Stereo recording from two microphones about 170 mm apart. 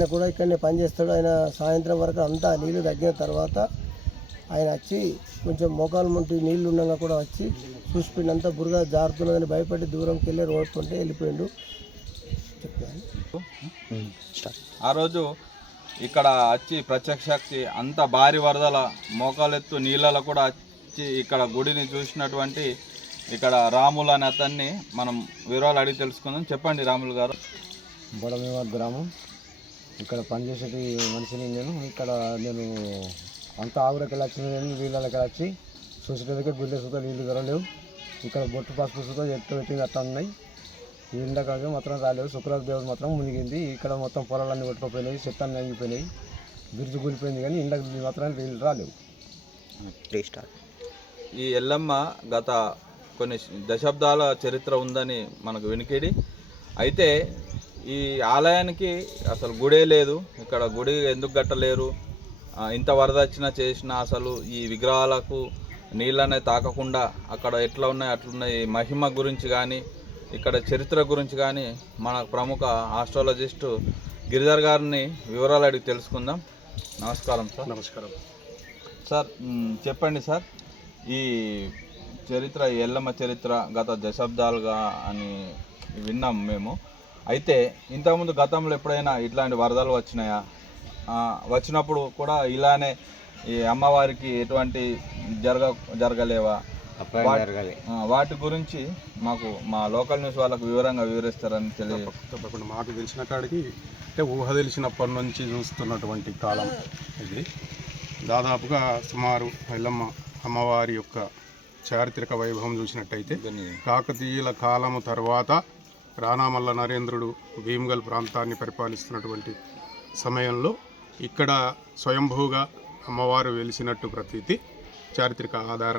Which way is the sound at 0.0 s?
25° right (ahead or behind).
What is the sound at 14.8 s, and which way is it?
Speech, 35° right (ahead or behind).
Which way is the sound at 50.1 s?
15° right (ahead or behind).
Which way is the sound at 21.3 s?
15° right (ahead or behind).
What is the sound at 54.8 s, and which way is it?
Speech, 25° right (ahead or behind).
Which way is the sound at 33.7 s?
25° right (ahead or behind).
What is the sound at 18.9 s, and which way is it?
Speech, 10° right (ahead or behind).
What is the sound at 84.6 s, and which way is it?
Speech, 5° right (ahead or behind).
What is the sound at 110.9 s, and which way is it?
Speech, 35° right (ahead or behind).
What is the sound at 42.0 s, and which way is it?
Speech, 25° right (ahead or behind).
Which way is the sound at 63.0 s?
25° right (ahead or behind).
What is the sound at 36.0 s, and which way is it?
Speech, 45° right (ahead or behind).